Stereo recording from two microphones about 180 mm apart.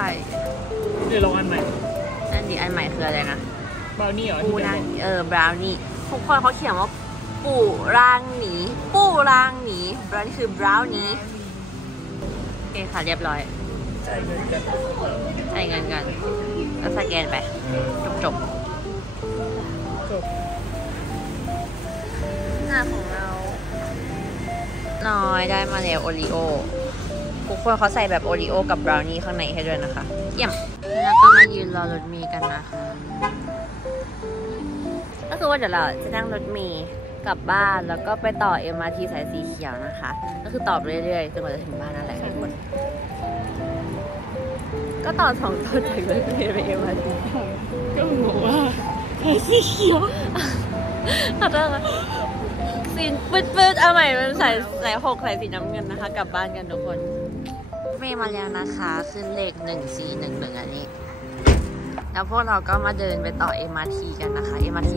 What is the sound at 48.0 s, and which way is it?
Speech, 45° right (ahead or behind).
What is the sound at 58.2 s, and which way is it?
Speech, 20° right (ahead or behind).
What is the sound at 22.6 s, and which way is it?
Vehicle, centre (ahead or behind).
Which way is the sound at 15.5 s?
5° right (ahead or behind).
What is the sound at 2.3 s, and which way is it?
Speech, 10° right (ahead or behind).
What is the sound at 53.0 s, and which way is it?
A woman's voice, 5° left (ahead or behind).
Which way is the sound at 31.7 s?
20° right (ahead or behind).